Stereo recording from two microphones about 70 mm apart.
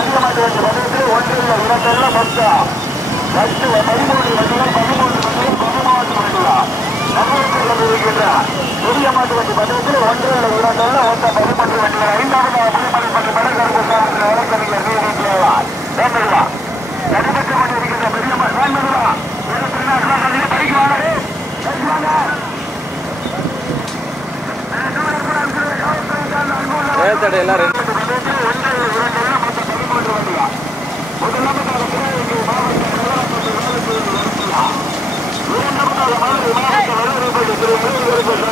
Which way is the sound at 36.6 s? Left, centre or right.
Centre.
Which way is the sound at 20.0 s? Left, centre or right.
Centre.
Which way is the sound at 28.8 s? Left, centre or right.
Right.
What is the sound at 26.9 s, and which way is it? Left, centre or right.
Vehicle, centre.